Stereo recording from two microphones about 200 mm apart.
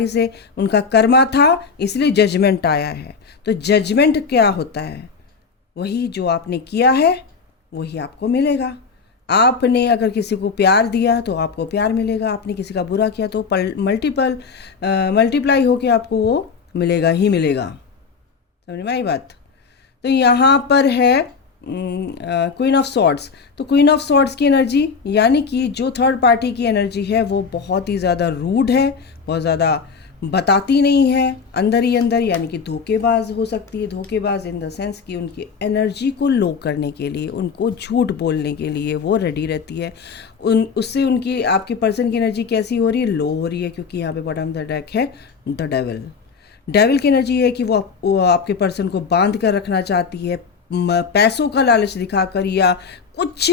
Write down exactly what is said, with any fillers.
से उनका कर्मा था, इसलिए जजमेंट आया है। तो जजमेंट क्या होता है? वही जो आपने किया है वही आपको मिलेगा। आपने अगर किसी को प्यार दिया तो आपको प्यार मिलेगा, आपने किसी का बुरा किया तो मल्टीपल मल्टीप्लाई होके आपको वो मिलेगा ही मिलेगा। समझ में आई बात? तो यहाँ पर है क्वीन ऑफ सॉर्ड्स। तो क्वीन ऑफ सॉर्ड्स की एनर्जी यानी कि जो थर्ड पार्टी की एनर्जी है वो बहुत ही ज़्यादा रूड है, बहुत ज़्यादा बताती नहीं है, अंदर ही अंदर, यानी कि धोखेबाज हो सकती है। धोखेबाज इन द सेंस कि उनकी एनर्जी को लो करने के लिए, उनको झूठ बोलने के लिए वो रेडी रहती है। उन उससे उनकी आपके पर्सन की एनर्जी कैसी हो रही है? लो हो रही है, क्योंकि यहाँ पे बॉटम द डेक है द डेविल। डेविल की एनर्जी है कि वो, आप, वो आपके पर्सन को बांध कर रखना चाहती है, पैसों का लालच दिखाकर या कुछ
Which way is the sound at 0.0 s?
55° left (ahead or behind).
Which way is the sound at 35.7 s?
55° left (ahead or behind).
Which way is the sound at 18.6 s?
55° left (ahead or behind).